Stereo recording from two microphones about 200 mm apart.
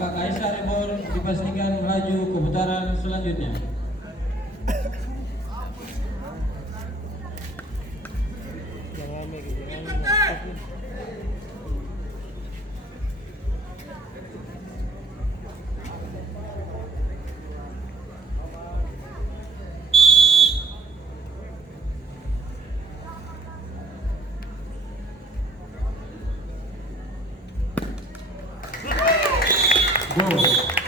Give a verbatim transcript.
Pak Kaisar Ebor dipastikan melaju ke putaran selanjutnya. Go.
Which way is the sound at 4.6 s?
40° right (ahead or behind).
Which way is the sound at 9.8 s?
15° right (ahead or behind).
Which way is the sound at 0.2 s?
40° left (ahead or behind).